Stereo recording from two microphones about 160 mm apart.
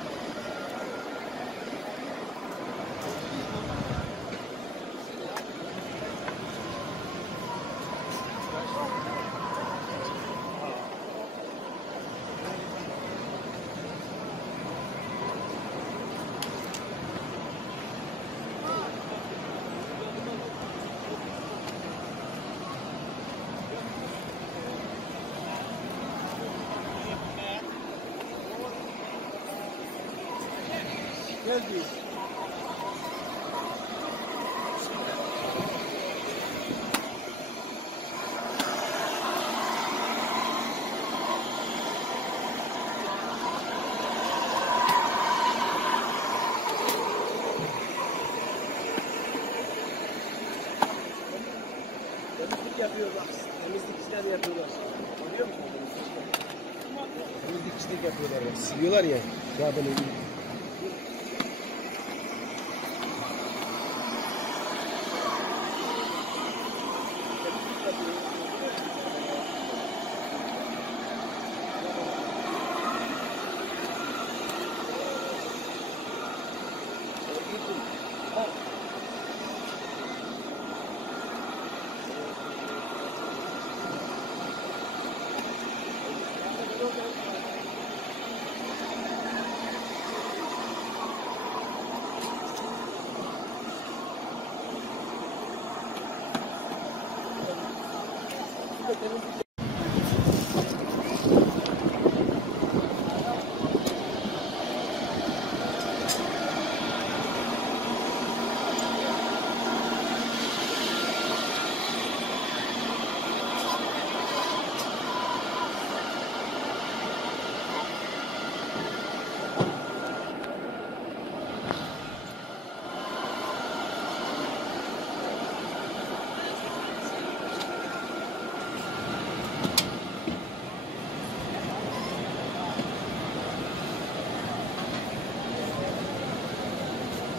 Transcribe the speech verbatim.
Geldi. Temizlik yapıyorlar. Temizlik işleri yapıyorlar. Görüyor musun? Temizlik işleri yapıyorlar. Siliyorlar ya. Ya böyle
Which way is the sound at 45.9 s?
15° left (ahead or behind).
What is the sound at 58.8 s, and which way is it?
Speech, 70° left (ahead or behind).